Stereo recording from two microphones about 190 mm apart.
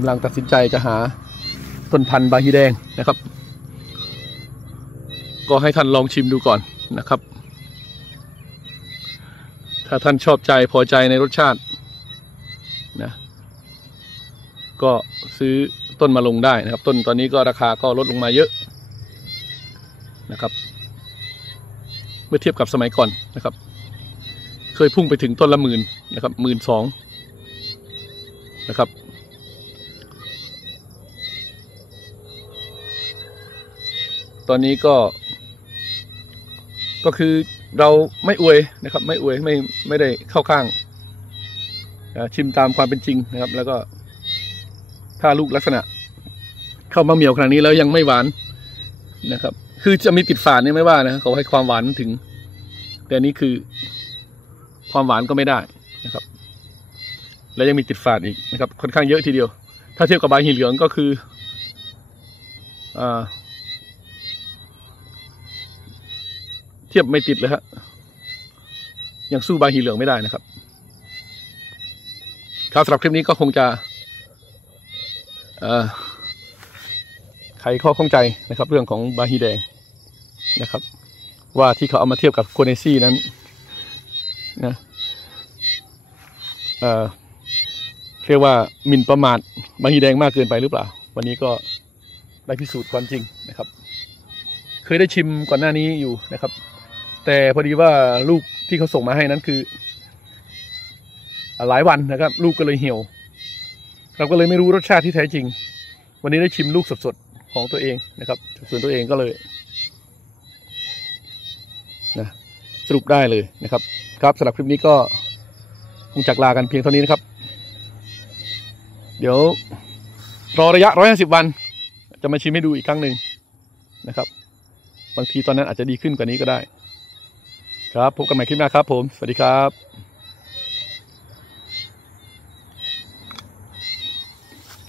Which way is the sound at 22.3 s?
Centre (ahead or behind).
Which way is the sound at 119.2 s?
Centre (ahead or behind).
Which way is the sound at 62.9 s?
5° right (ahead or behind).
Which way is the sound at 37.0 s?
5° right (ahead or behind).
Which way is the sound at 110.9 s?
45° left (ahead or behind).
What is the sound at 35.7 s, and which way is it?
Music, 50° left (ahead or behind).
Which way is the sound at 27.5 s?
25° left (ahead or behind).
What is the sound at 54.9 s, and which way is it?
Speech, centre (ahead or behind).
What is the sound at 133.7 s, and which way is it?
Cat, 45° left (ahead or behind).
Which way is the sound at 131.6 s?
45° left (ahead or behind).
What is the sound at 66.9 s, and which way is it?
Speech, 5° right (ahead or behind).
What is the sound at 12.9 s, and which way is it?
Speech, centre (ahead or behind).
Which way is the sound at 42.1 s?
10° right (ahead or behind).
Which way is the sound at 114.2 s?
10° right (ahead or behind).